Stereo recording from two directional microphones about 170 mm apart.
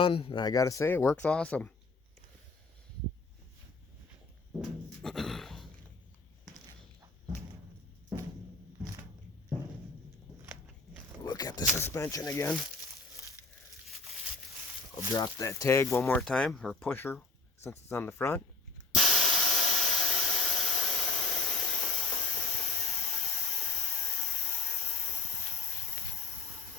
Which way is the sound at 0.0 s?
35° left (ahead or behind).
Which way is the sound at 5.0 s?
Centre (ahead or behind).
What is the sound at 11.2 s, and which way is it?
Vehicle, 25° left (ahead or behind).